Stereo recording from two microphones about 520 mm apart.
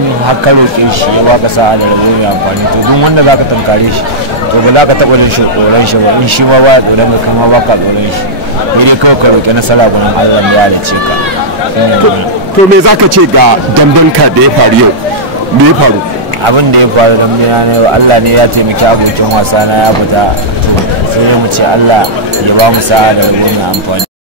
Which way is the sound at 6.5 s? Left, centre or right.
Right.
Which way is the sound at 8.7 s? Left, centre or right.
Right.